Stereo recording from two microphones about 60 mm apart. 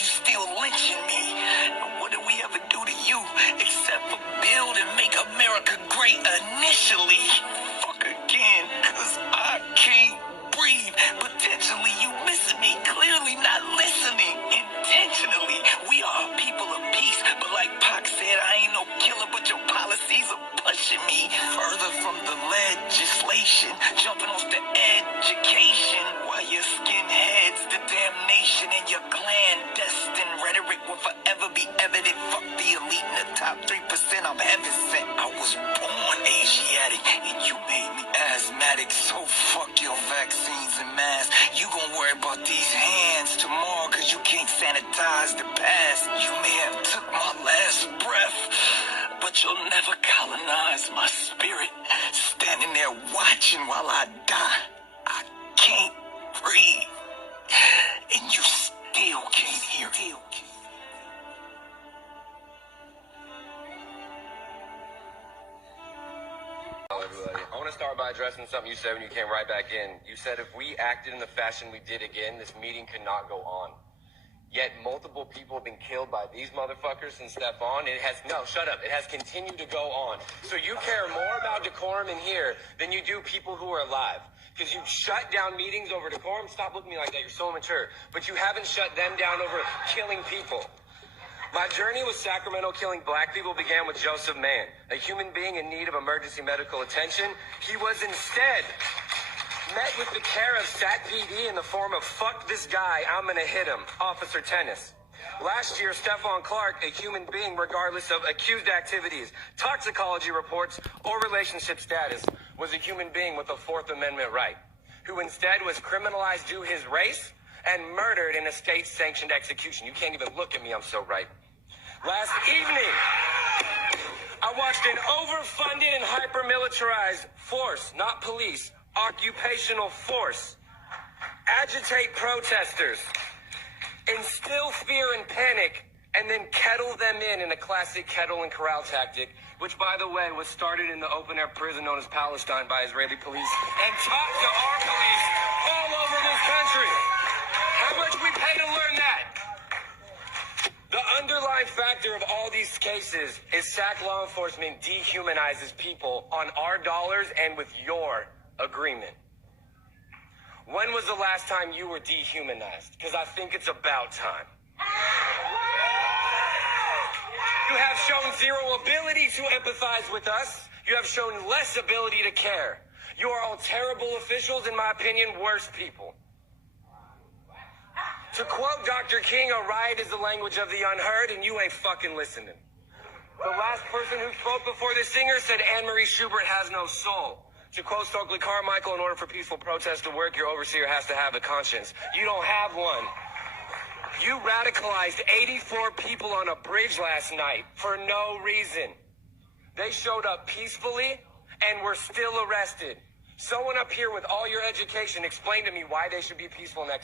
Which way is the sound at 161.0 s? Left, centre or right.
Right.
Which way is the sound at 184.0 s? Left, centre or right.
Right.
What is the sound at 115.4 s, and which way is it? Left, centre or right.
A man's voice, right.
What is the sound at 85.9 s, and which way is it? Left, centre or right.
A man's voice, right.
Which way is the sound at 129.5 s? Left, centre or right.
Right.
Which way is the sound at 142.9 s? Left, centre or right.
Right.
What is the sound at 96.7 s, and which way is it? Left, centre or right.
A man's voice, centre.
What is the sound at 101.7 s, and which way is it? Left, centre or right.
A man's voice, right.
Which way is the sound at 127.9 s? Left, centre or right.
Right.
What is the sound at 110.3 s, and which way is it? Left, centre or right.
A man's voice, right.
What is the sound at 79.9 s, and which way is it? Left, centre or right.
A man's voice, right.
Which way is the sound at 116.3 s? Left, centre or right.
Right.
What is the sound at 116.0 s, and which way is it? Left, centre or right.
Speech, right.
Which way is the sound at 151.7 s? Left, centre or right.
Right.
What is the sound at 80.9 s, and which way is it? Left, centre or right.
Speech, centre.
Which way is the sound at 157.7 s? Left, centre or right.
Right.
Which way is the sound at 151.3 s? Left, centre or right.
Right.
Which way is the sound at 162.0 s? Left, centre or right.
Right.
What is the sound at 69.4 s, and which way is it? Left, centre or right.
A man's voice, centre.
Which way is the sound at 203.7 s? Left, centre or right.
Right.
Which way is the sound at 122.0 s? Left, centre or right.
Right.